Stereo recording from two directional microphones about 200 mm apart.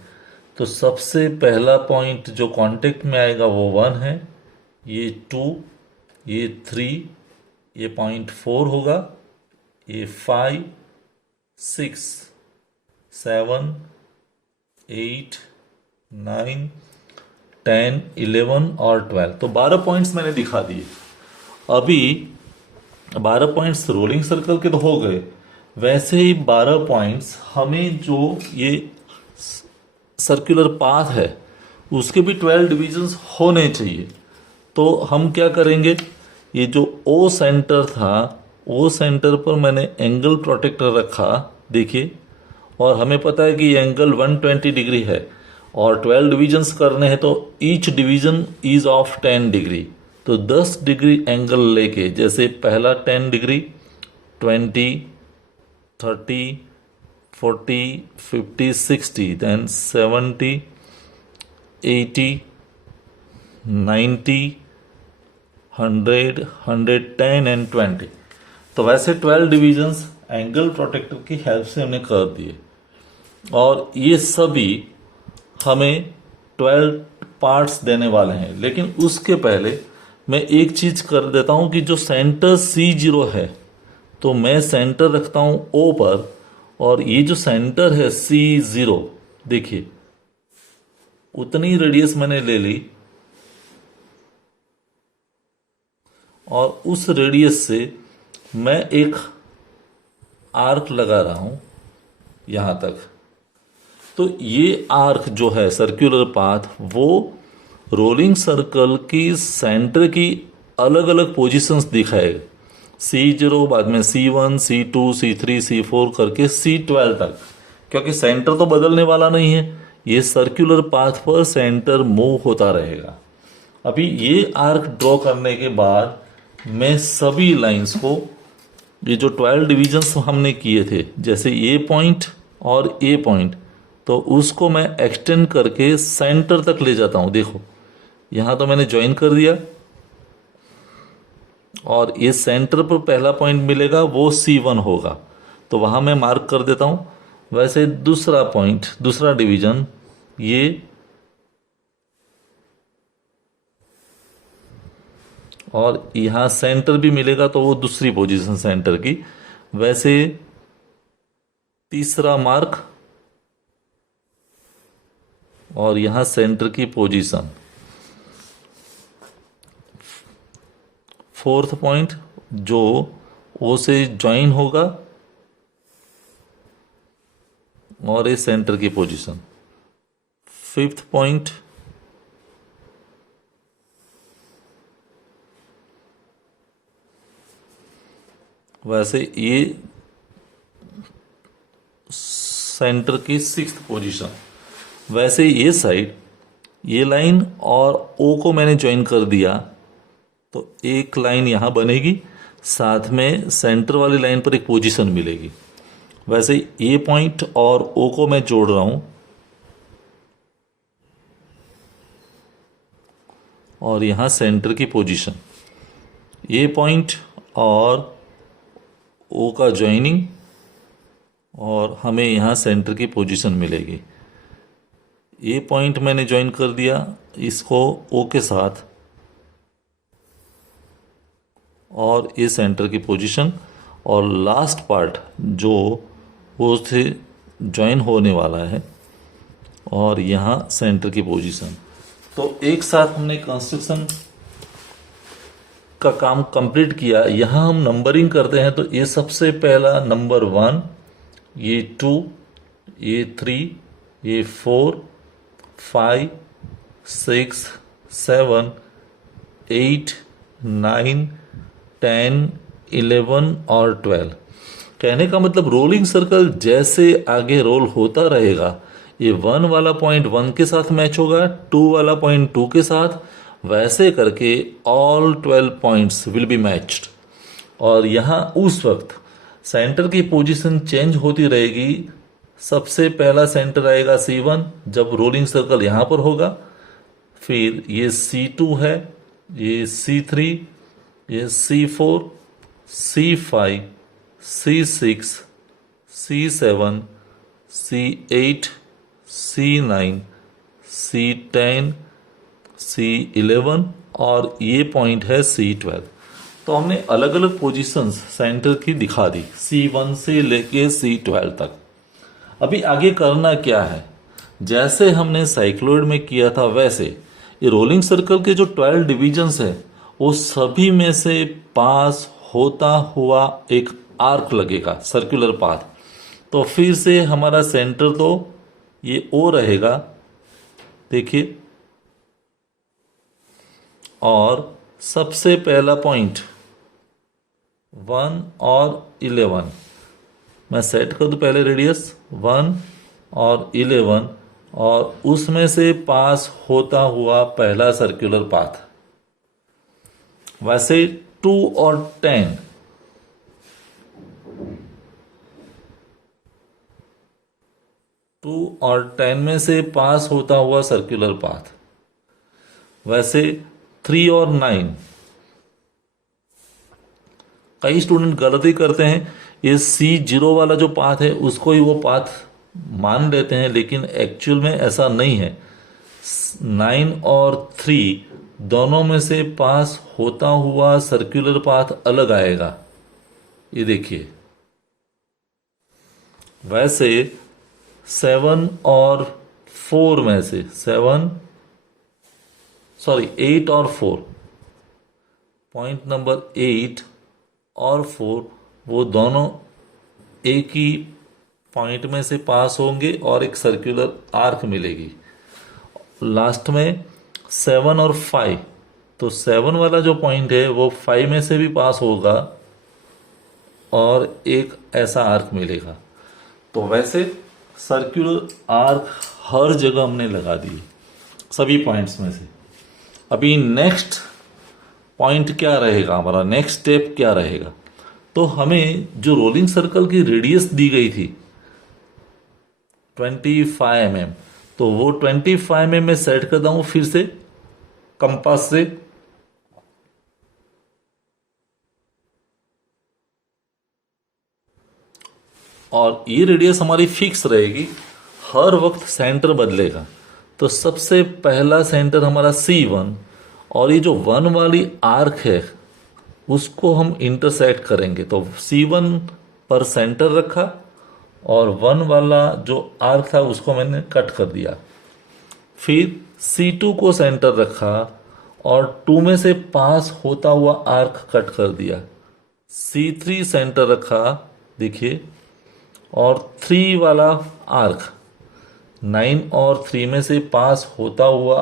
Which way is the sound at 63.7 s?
45° right (ahead or behind).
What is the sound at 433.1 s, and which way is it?
A man's voice, 50° right (ahead or behind).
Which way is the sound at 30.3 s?
45° right (ahead or behind).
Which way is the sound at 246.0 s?
45° right (ahead or behind).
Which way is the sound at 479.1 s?
50° right (ahead or behind).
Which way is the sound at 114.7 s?
45° right (ahead or behind).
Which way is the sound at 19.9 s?
15° right (ahead or behind).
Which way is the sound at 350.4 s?
40° right (ahead or behind).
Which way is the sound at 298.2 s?
50° right (ahead or behind).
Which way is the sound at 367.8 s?
50° right (ahead or behind).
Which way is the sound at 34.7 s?
35° right (ahead or behind).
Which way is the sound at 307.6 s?
25° right (ahead or behind).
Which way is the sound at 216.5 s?
40° right (ahead or behind).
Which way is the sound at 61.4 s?
45° right (ahead or behind).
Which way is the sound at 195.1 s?
40° right (ahead or behind).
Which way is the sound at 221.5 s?
45° right (ahead or behind).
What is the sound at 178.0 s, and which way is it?
Speech, 55° right (ahead or behind).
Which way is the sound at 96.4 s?
45° right (ahead or behind).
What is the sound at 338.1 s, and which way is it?
Speech, 50° right (ahead or behind).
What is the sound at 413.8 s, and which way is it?
A man's voice, 55° right (ahead or behind).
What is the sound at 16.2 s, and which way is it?
Speech, 50° right (ahead or behind).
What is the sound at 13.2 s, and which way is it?
Speech, 55° right (ahead or behind).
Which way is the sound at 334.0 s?
45° right (ahead or behind).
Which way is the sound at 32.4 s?
15° right (ahead or behind).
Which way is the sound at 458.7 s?
45° right (ahead or behind).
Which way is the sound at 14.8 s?
55° right (ahead or behind).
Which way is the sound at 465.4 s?
40° right (ahead or behind).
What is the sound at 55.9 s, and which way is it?
A man's voice, 50° right (ahead or behind).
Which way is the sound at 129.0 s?
35° right (ahead or behind).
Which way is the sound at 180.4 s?
40° right (ahead or behind).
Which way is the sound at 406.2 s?
45° right (ahead or behind).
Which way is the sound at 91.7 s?
45° right (ahead or behind).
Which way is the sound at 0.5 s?
55° right (ahead or behind).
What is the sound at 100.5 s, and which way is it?
Speech, 45° right (ahead or behind).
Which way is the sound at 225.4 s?
40° right (ahead or behind).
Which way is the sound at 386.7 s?
45° right (ahead or behind).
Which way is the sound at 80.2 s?
30° right (ahead or behind).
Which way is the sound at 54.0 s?
50° right (ahead or behind).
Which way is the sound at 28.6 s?
40° right (ahead or behind).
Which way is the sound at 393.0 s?
50° right (ahead or behind).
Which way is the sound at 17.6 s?
55° right (ahead or behind).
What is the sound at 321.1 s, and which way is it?
Speech, 35° right (ahead or behind).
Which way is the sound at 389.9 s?
55° right (ahead or behind).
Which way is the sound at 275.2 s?
45° right (ahead or behind).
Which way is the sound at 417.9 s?
20° right (ahead or behind).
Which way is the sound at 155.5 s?
55° right (ahead or behind).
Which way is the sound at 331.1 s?
40° right (ahead or behind).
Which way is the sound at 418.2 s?
35° right (ahead or behind).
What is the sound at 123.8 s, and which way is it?
A man's voice, 40° right (ahead or behind).